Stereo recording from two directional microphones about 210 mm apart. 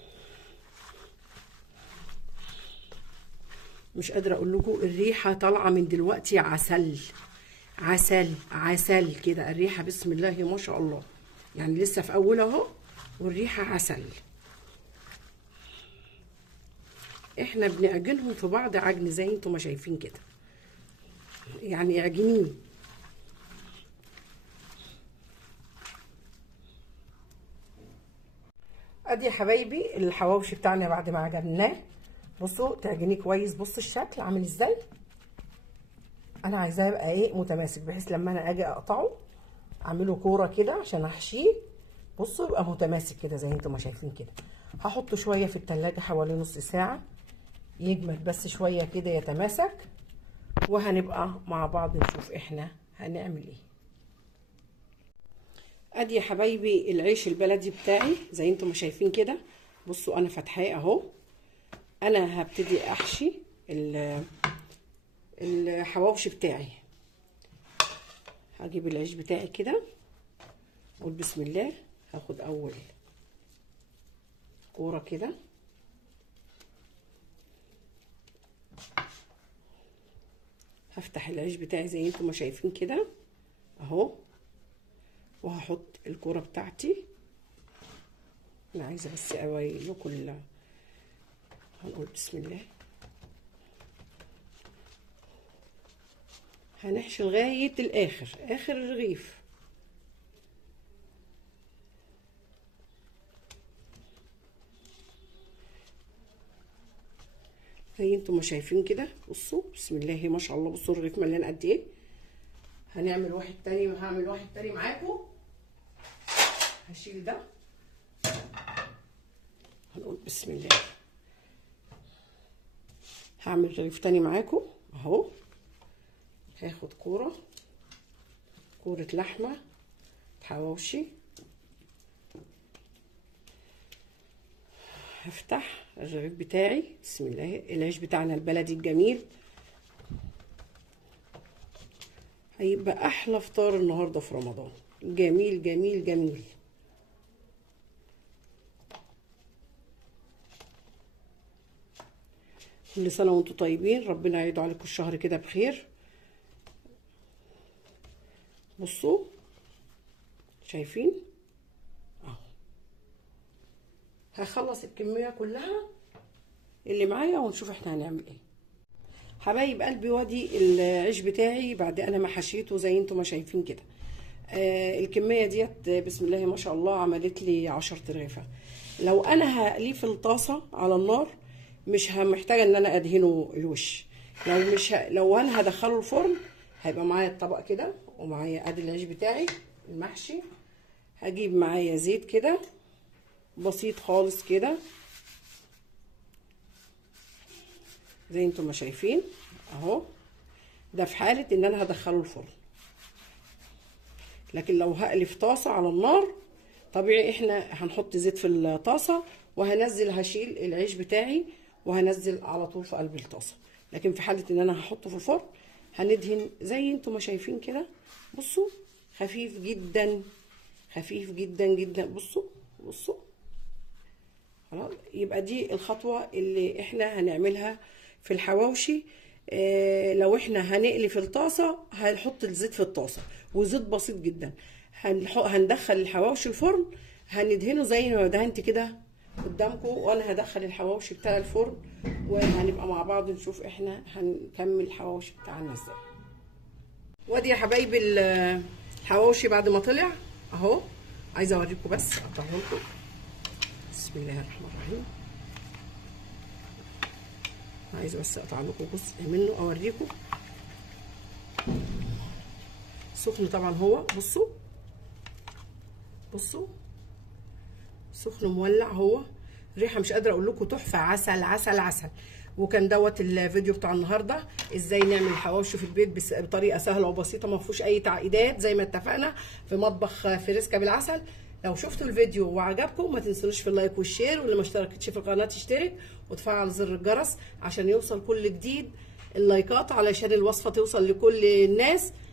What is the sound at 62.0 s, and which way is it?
A woman's voice, 30° right (ahead or behind).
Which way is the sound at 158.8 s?
40° right (ahead or behind).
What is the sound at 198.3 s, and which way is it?
Speech, 30° right (ahead or behind).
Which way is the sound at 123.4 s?
30° right (ahead or behind).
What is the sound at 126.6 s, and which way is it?
Speech, 45° right (ahead or behind).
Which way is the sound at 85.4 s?
40° right (ahead or behind).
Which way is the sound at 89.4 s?
40° right (ahead or behind).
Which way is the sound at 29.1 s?
15° right (ahead or behind).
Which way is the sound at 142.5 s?
40° right (ahead or behind).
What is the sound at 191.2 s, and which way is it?
Speech, 35° right (ahead or behind).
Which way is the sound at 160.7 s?
35° right (ahead or behind).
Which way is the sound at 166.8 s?
35° right (ahead or behind).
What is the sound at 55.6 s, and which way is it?
A woman's voice, 30° right (ahead or behind).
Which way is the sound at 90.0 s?
35° right (ahead or behind).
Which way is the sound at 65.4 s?
40° right (ahead or behind).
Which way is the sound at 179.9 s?
30° right (ahead or behind).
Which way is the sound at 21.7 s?
40° right (ahead or behind).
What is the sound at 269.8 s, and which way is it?
A man's voice, 40° right (ahead or behind).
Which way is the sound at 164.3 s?
40° right (ahead or behind).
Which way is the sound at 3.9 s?
35° right (ahead or behind).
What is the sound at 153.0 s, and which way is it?
Speech, 30° right (ahead or behind).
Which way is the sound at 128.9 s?
45° right (ahead or behind).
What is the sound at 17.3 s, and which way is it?
A woman's voice, 50° right (ahead or behind).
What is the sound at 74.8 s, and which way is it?
Speech, 45° right (ahead or behind).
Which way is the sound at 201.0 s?
30° right (ahead or behind).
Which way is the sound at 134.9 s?
40° right (ahead or behind).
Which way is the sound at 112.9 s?
45° right (ahead or behind).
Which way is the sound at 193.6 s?
30° right (ahead or behind).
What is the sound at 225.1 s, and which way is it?
Speech, 35° right (ahead or behind).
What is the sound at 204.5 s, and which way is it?
Speech, 35° right (ahead or behind).